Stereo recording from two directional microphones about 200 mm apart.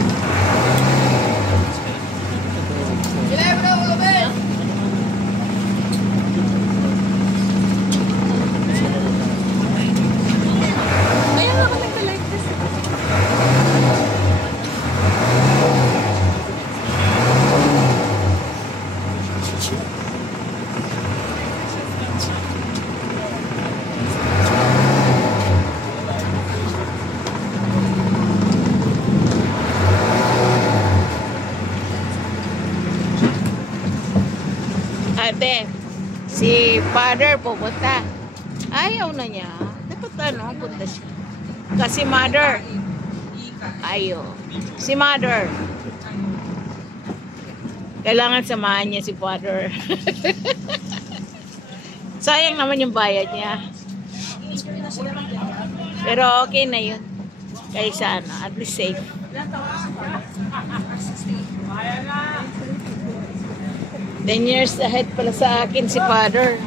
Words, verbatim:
Ate, si father pupunta. Ayaw na niya. Dapat ano, punta siya. Kasi mother. Ayaw. Si mother. Kailangan samahan niya si father. Sayang naman yung bayad niya. Pero okay na yun. Kaysa ano, at least safe. ten years ahead pala sa akin si father.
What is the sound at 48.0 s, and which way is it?
A woman's voice, 10° right (ahead or behind).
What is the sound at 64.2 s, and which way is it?
A woman's voice, 5° right (ahead or behind).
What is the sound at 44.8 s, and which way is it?
Speech, 10° right (ahead or behind).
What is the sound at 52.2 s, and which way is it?
A woman's voice, 5° right (ahead or behind).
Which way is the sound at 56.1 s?
10° left (ahead or behind).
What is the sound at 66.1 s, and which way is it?
Speech, 20° right (ahead or behind).